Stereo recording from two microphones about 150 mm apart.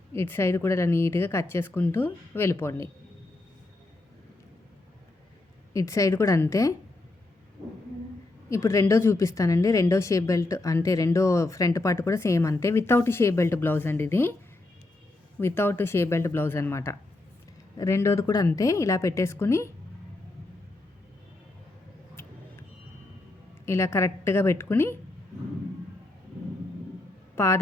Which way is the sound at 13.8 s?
15° left (ahead or behind).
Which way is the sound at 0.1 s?
15° left (ahead or behind).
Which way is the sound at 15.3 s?
15° left (ahead or behind).